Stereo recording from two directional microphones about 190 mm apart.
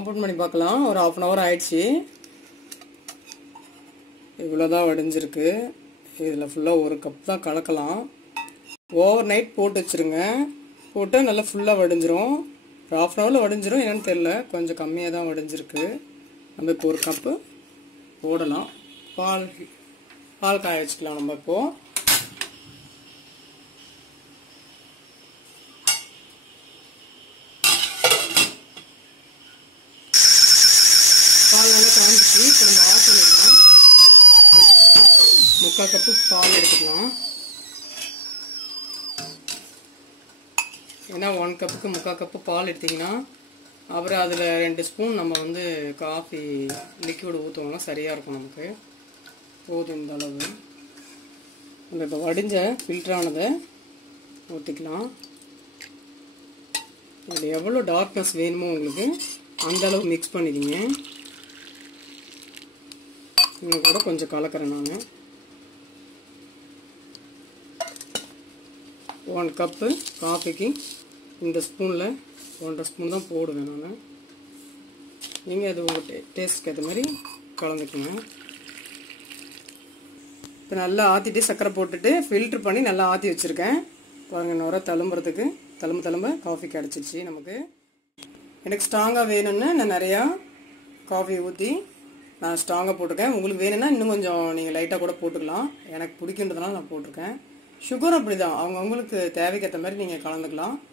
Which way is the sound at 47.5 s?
55° left (ahead or behind).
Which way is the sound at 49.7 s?
45° left (ahead or behind).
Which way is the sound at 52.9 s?
35° left (ahead or behind).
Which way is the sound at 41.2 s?
55° left (ahead or behind).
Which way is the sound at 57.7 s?
55° left (ahead or behind).